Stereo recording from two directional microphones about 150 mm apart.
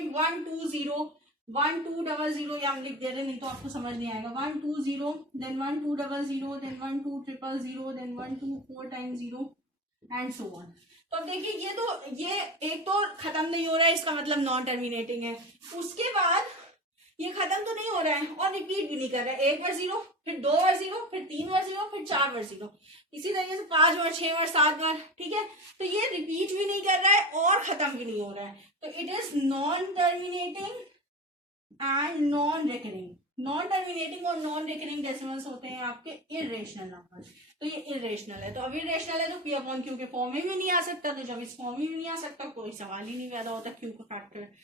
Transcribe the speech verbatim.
One two zero one two double zero या हम लिख दे रहे, नहीं तो आपको समझ नहीं आएगा। One two zero then one two double zero then one two triple zero then one two four time zero and so on. तो अब देखिए ये तो ये एक तो खत्म नहीं हो रहा है, इसका मतलब नॉन टर्मिनेटिंग है। उसके बाद ये खत्म तो नहीं हो रहा है और रिपीट भी नहीं कर रहा है। एक बार जीरो, फिर दो बार जीरो, फिर तीन बार जीरो, फिर चार बार जीरो, इसी तरीके से पांच बार, छह बार, सात बार, ठीक है। तो ये रिपीट भी नहीं कर रहा है और खत्म भी नहीं हो रहा है, तो it is non terminating and non recurring. Non terminating और नॉन रिकरिंग डेसिमल्स होते हैं आपके इर्रेशनल नंबर, तो ये इर्रेशनल है। तो अब इर्रेशनल है तो पी अपॉन क्यू के फॉर्म में भी नहीं आ सकता, तो जब इस फॉर्म में भी नहीं आ सकता कोई सवाल ही नहीं पैदा होता क्यू का फैक्टर।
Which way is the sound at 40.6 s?
65° right (ahead or behind).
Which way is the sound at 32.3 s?
30° right (ahead or behind).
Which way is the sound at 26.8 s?
55° right (ahead or behind).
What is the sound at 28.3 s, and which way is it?
A woman's voice, 45° right (ahead or behind).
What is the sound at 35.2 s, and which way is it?
A woman's voice, 30° right (ahead or behind).